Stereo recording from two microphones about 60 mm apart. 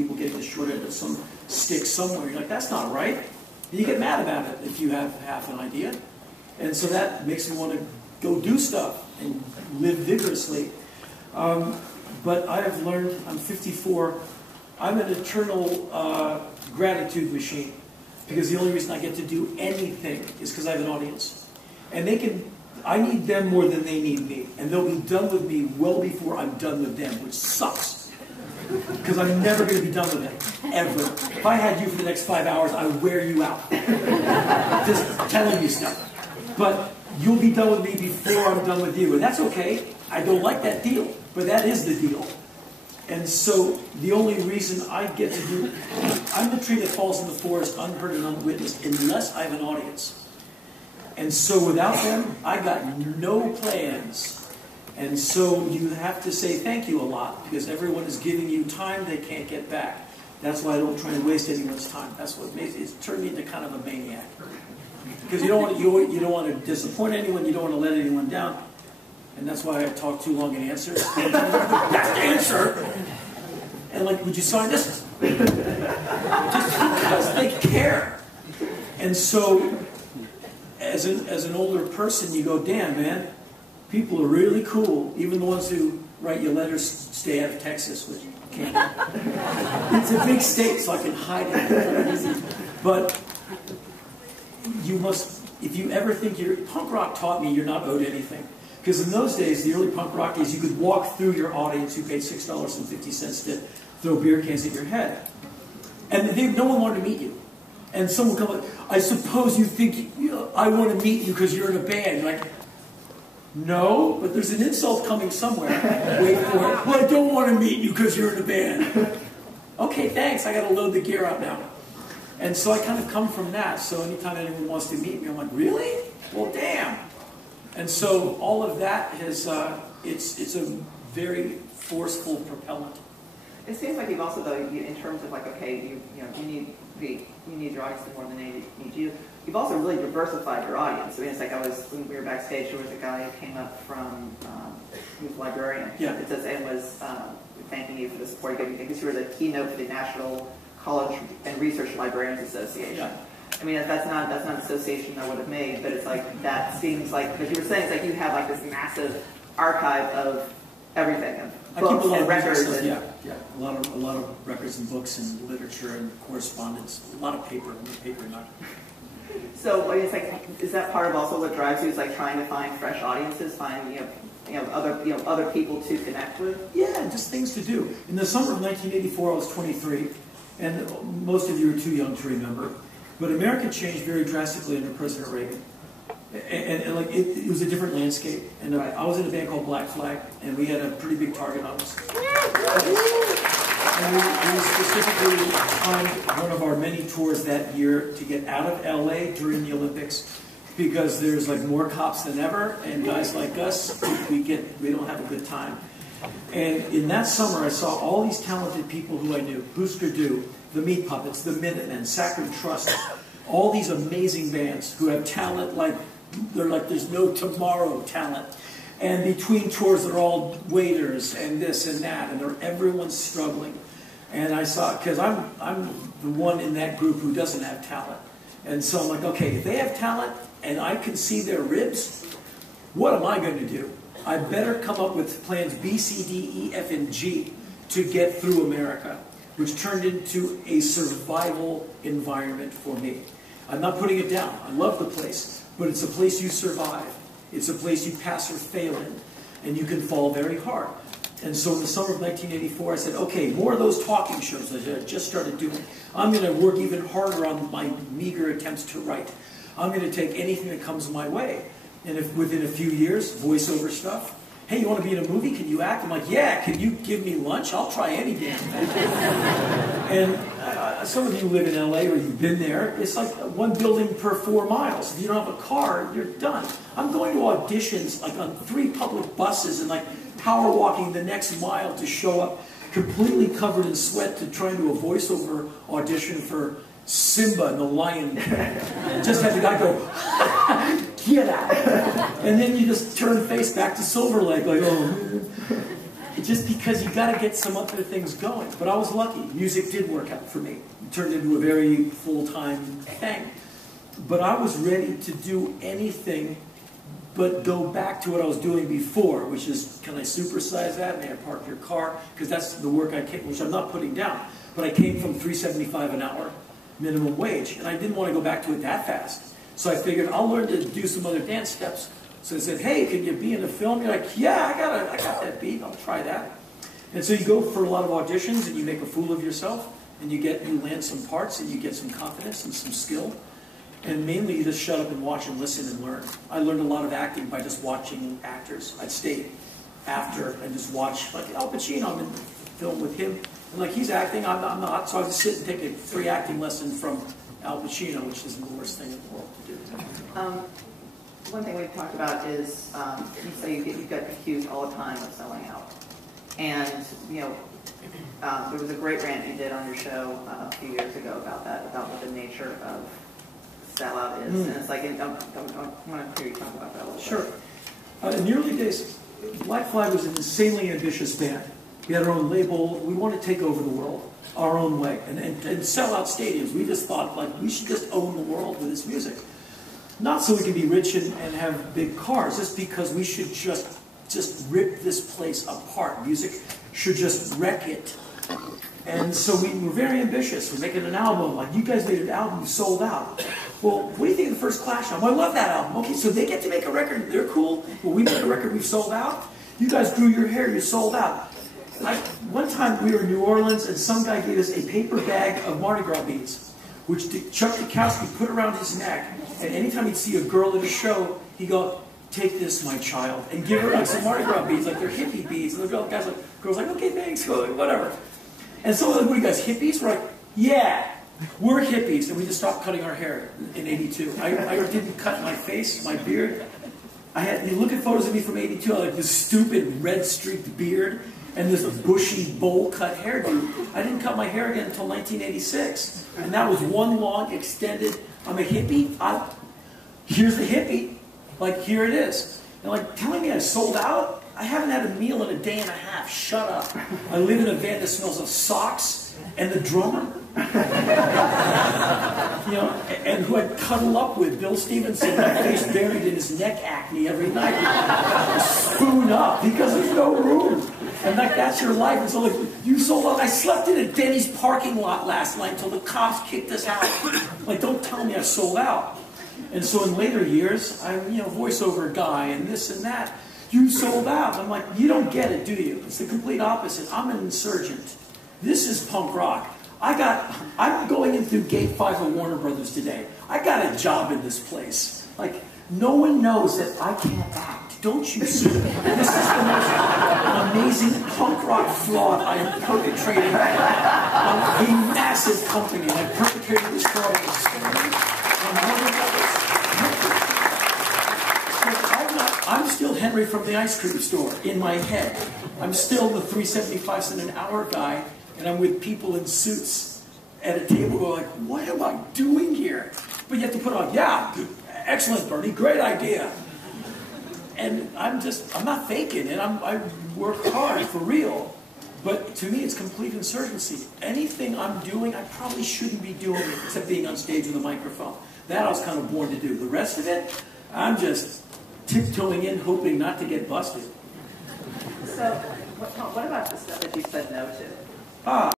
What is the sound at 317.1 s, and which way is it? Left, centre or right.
A man's voice, centre.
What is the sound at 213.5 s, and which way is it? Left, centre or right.
Speech, centre.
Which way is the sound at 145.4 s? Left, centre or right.
Centre.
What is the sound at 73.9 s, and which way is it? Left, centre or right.
A man's voice, centre.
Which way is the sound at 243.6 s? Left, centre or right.
Centre.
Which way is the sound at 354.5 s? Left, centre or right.
Centre.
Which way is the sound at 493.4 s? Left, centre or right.
Centre.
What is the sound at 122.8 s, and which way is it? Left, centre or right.
Speech, right.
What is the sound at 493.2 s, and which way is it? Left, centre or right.
A man's voice, centre.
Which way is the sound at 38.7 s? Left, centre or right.
Centre.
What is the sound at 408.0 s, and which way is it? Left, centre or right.
Speech, centre.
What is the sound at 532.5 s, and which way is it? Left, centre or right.
A man's voice, centre.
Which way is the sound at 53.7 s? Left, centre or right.
Right.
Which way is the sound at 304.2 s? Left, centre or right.
Centre.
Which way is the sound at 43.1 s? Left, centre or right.
Centre.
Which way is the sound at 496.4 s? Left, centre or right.
Right.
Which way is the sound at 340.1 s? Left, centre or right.
Right.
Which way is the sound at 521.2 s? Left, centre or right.
Centre.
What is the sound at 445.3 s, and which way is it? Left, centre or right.
Speech, centre.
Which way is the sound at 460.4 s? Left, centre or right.
Right.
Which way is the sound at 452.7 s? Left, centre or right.
Centre.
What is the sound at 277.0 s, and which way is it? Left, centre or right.
Speech, right.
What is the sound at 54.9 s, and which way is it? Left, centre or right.
Speech, centre.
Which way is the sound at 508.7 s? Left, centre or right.
Centre.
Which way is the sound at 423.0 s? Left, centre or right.
Centre.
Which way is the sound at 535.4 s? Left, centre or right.
Right.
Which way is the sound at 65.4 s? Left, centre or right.
Right.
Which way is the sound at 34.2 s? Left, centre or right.
Right.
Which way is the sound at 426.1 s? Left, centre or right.
Centre.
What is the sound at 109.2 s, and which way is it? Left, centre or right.
Speech, centre.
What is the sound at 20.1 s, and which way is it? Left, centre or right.
Speech, right.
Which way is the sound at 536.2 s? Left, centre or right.
Centre.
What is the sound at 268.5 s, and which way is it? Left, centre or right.
Speech, right.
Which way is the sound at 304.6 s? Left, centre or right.
Centre.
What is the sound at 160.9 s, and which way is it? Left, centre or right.
A man's voice, centre.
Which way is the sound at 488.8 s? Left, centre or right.
Right.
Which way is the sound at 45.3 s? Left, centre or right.
Right.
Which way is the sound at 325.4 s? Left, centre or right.
Centre.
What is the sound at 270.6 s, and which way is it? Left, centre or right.
A man's voice, centre.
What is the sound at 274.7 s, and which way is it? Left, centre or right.
Speech, centre.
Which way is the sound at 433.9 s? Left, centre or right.
Centre.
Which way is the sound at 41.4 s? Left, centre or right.
Centre.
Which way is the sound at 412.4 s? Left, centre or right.
Centre.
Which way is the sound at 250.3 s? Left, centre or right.
Centre.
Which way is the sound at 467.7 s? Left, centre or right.
Centre.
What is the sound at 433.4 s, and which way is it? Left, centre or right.
Speech, right.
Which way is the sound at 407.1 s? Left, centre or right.
Centre.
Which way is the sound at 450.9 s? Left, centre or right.
Right.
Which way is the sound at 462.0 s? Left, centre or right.
Centre.